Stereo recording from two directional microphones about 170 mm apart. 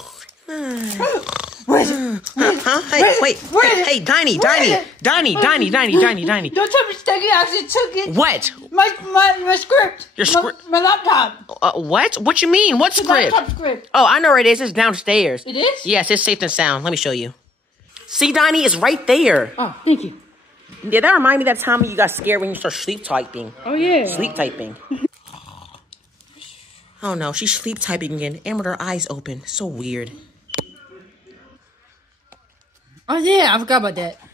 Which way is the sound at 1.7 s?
15° left (ahead or behind).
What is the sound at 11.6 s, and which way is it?
Speech, 5° right (ahead or behind).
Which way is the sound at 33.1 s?
25° right (ahead or behind).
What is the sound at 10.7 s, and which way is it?
A woman's voice, 20° left (ahead or behind).